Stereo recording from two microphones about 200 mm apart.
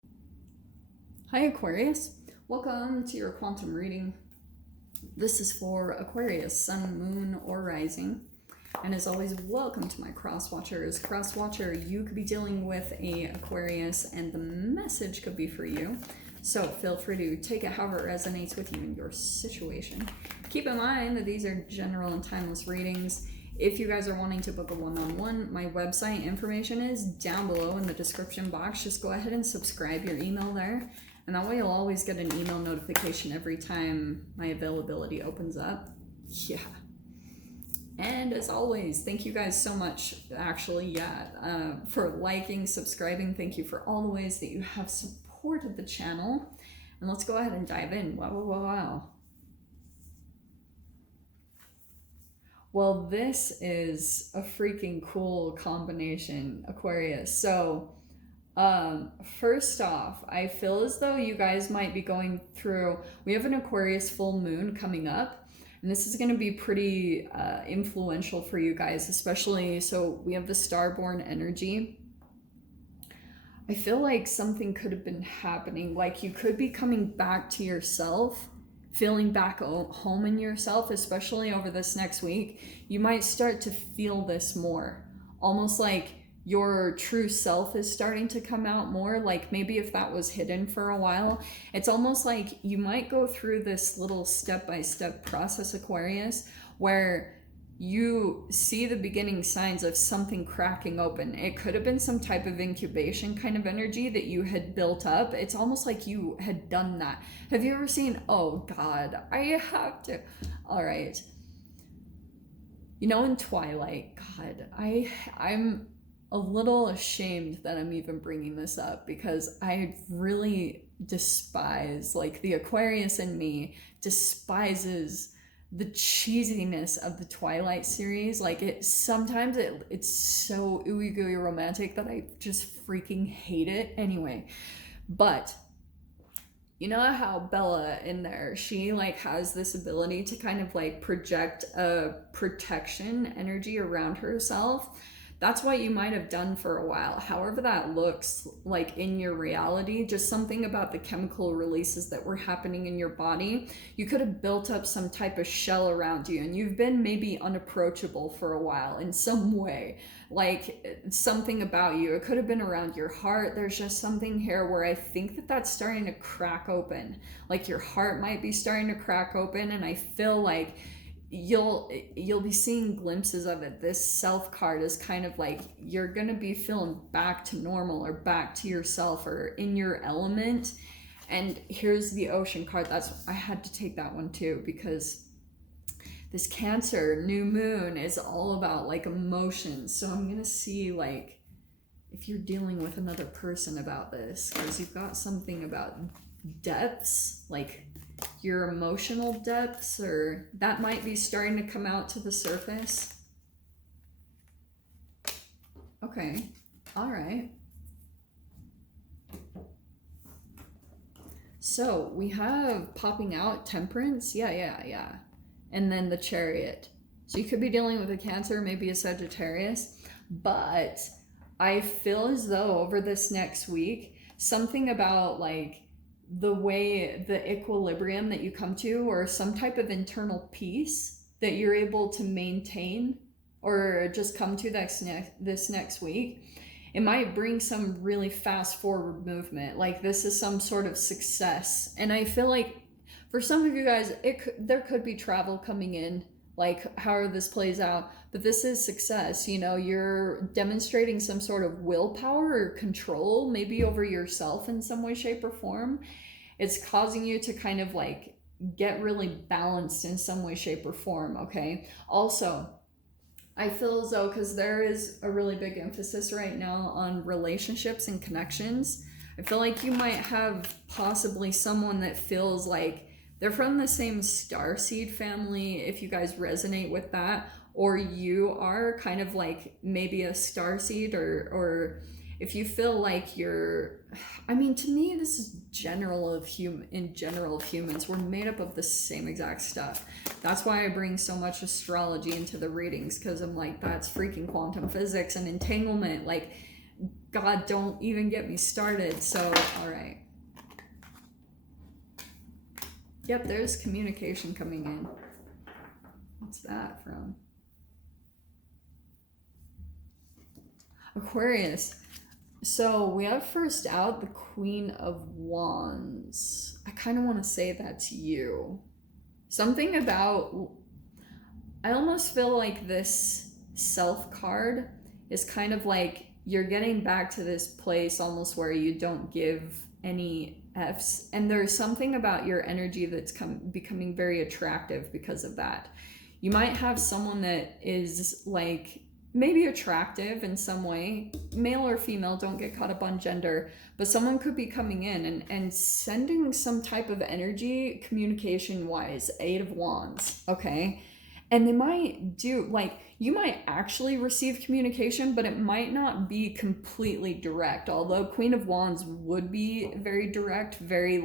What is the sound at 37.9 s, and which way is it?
A woman's voice, 55° right (ahead or behind).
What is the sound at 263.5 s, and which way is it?
A woman's voice, 55° right (ahead or behind).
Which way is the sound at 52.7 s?
50° right (ahead or behind).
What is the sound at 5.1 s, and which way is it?
A woman's voice, 55° right (ahead or behind).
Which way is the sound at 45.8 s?
55° right (ahead or behind).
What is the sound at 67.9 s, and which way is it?
A woman's voice, 50° right (ahead or behind).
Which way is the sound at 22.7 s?
55° right (ahead or behind).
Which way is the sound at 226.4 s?
50° right (ahead or behind).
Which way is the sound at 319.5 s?
45° right (ahead or behind).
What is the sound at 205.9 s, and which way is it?
Dog, 55° right (ahead or behind).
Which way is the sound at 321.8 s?
50° right (ahead or behind).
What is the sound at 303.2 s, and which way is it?
Speech, 55° right (ahead or behind).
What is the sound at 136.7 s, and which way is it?
Speech, 45° right (ahead or behind).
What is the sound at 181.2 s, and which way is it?
Speech, 45° right (ahead or behind).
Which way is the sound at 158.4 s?
50° right (ahead or behind).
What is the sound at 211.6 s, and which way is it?
A woman's voice, 55° right (ahead or behind).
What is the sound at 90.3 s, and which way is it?
A woman's voice, 45° right (ahead or behind).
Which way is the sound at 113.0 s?
50° right (ahead or behind).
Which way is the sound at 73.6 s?
45° right (ahead or behind).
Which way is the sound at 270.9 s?
55° right (ahead or behind).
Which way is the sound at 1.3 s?
50° right (ahead or behind).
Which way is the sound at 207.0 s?
55° right (ahead or behind).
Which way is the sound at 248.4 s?
50° right (ahead or behind).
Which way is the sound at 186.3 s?
50° right (ahead or behind).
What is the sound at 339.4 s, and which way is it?
A woman's voice, 50° right (ahead or behind).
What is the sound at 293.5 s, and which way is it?
Speech, 55° right (ahead or behind).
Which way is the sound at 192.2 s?
55° right (ahead or behind).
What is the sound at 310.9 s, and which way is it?
A woman's voice, 50° right (ahead or behind).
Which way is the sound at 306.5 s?
55° right (ahead or behind).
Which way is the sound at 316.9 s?
45° right (ahead or behind).